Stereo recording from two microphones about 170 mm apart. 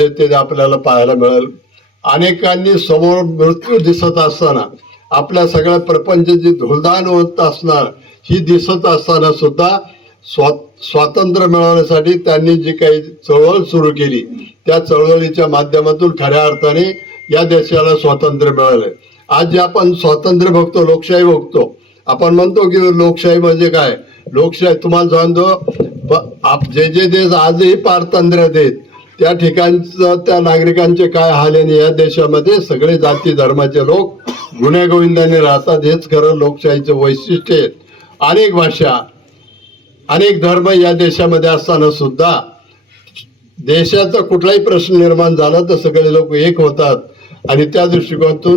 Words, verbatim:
ते आपल्याला पाहायला मिळेल. अनेकांनी समोर मृत्यू दिसत असताना, आपल्या सगळ्या प्रपंचाची धुळदाण होत असणार ही दिसत असताना सुद्धा स्वा स्वातंत्र्य मिळवण्यासाठी त्यांनी जी काही चळवळ सुरू केली त्या चळवळीच्या माध्यमातून खऱ्या अर्थाने या देशाला स्वातंत्र्य मिळाले. आज जे आपण स्वातंत्र्य बघतो, लोकशाही बघतो, आपण म्हणतो की लोकशाही म्हणजे काय. लोकशाही तुम्हाला सांगतो, जे जे देश आजही पारतंत्र्य देत त्या ठिकाणचं त्या नागरिकांचे काय हाल आहे. या देशामध्ये सगळे जाती धर्माचे लोक गुण्यागोविंदाने राहतात. हेच खरं लोकशाहीचं वैशिष्ट्य आहे. अनेक भाषा, अनेक धर्म या देशामध्ये असताना सुद्धा देशाचा कुठलाही प्रश्न निर्माण झाला तर सगळे लोक एक होतात आणि त्या दृष्टिकोनातून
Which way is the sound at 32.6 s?
35° left (ahead or behind).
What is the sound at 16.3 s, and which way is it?
A man's voice, 35° left (ahead or behind).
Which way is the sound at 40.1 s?
35° left (ahead or behind).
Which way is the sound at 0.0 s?
30° left (ahead or behind).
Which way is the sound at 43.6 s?
35° left (ahead or behind).